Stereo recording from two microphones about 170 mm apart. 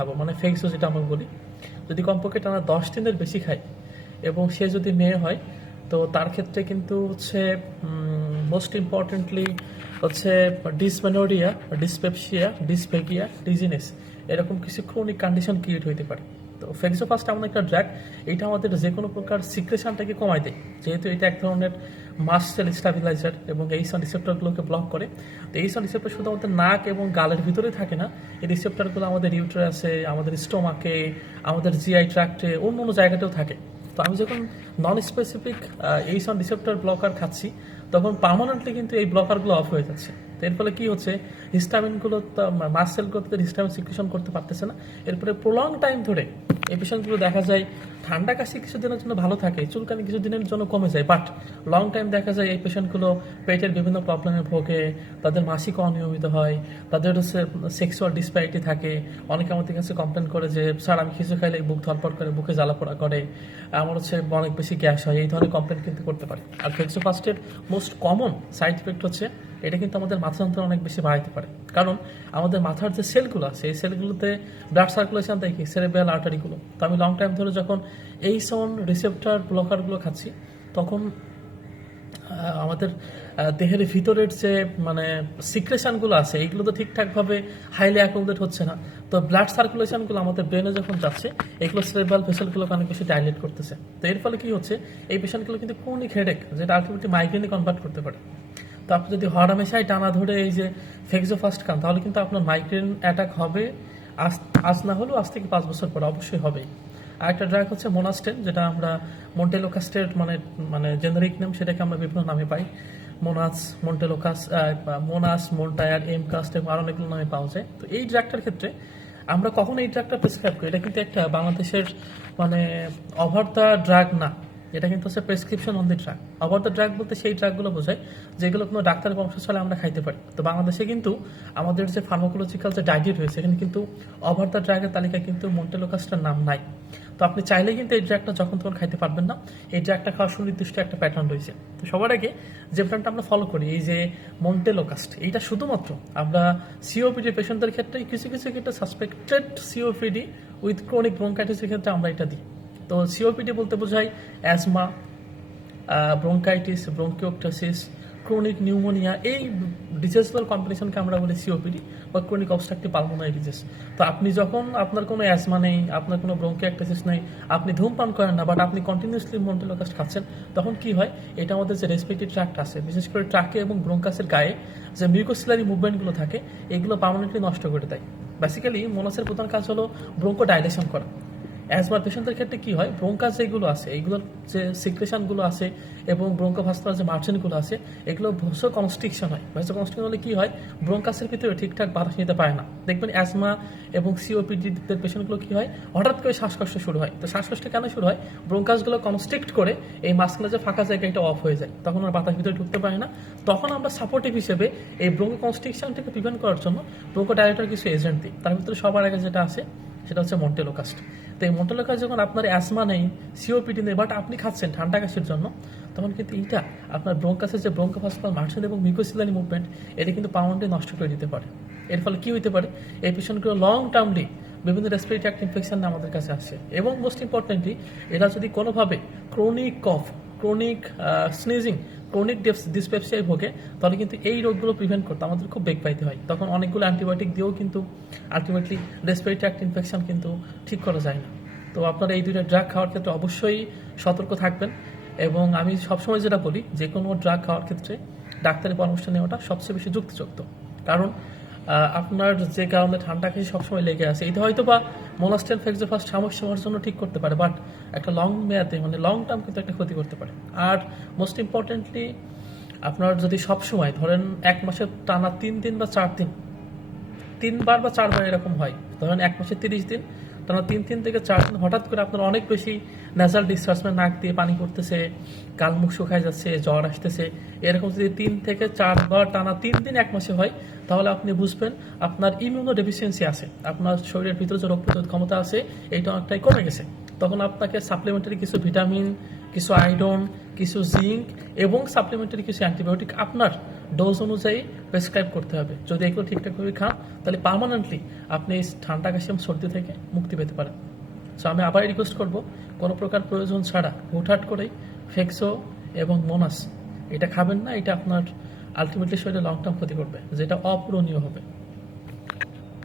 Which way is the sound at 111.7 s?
20° right (ahead or behind).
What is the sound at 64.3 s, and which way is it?
Speech, 20° right (ahead or behind).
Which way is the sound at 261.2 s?
20° right (ahead or behind).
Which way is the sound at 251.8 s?
20° right (ahead or behind).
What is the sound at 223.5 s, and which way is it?
Speech, 20° right (ahead or behind).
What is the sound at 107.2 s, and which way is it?
Speech, 15° right (ahead or behind).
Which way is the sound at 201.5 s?
20° right (ahead or behind).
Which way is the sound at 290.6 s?
20° right (ahead or behind).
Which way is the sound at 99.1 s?
15° right (ahead or behind).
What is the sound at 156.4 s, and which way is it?
A man's voice, 15° right (ahead or behind).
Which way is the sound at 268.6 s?
20° right (ahead or behind).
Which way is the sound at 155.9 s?
25° right (ahead or behind).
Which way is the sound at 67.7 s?
20° right (ahead or behind).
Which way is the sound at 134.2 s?
15° right (ahead or behind).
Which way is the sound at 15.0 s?
20° right (ahead or behind).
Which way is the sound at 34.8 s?
25° right (ahead or behind).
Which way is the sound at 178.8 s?
20° right (ahead or behind).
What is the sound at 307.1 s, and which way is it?
A woman's voice, 20° right (ahead or behind).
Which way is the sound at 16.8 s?
20° right (ahead or behind).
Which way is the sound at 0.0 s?
20° right (ahead or behind).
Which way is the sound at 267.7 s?
20° right (ahead or behind).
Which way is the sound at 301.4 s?
20° right (ahead or behind).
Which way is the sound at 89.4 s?
20° right (ahead or behind).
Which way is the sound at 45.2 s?
20° right (ahead or behind).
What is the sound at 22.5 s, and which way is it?
A man's voice, 20° right (ahead or behind).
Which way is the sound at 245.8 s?
20° right (ahead or behind).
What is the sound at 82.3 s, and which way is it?
A man's voice, 20° right (ahead or behind).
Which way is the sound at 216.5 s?
20° right (ahead or behind).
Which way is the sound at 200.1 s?
25° right (ahead or behind).